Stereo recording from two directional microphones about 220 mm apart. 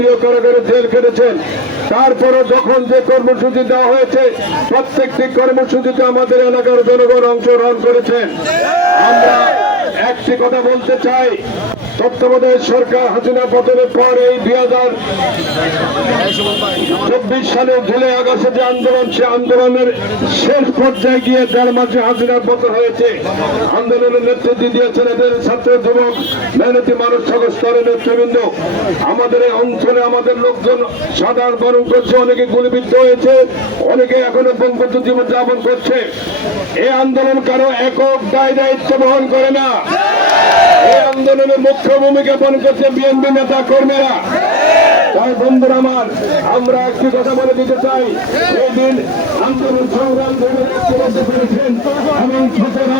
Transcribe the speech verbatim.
Jail খেটেছেন। তারপরও যখন যে কর্মসূচি দেওয়া হয়েছে প্রত্যেকটি কর্মসূচিতে আমাদের এলাকার জনগণ অংশগ্রহণ করেছেন। আমরা একটি কথা বলতে চাই, তত্ত্বাবধায়ক সরকার হাসিনা পতনের পর এই দুই হাজার চব্বিশ সালে জুলাই আগস্টে যে আন্দোলন, সে আন্দোলনের শেষ পর্যায়ে গিয়ে দেড় মাসে হাসিনার পতন হয়েছে। আন্দোলনের নেতৃত্ব দিয়েছেন এদের ছাত্র যুবক মেহনতি মানুষ সকল স্তরের নেতৃবৃন্দ। আমাদের এই অঞ্চলে আমাদের লোকজন সাধারণ বরণ করছে, অনেকে গুলিবিদ্ধ হয়েছে, অনেকে এখনো বঙ্গবন্ধু জীবন যাপন করছে। এই আন্দোলন কারো একক দায় দায়িত্ব বহন করে না। এই আন্দোলনে মুখ্য ভূমিকা পালন করছে বিএনপি নেতা কর্মীরা। তাই বন্ধুরা আমার, আমরা একটি কথা বলে দিতে চাই, এই দিন আন্দোলন সংগ্রাম এবং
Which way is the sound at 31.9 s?
50° right (ahead or behind).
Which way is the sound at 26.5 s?
50° right (ahead or behind).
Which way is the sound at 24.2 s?
45° right (ahead or behind).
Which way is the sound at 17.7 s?
50° right (ahead or behind).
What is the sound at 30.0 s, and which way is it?
A man's voice, 50° right (ahead or behind).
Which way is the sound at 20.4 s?
45° right (ahead or behind).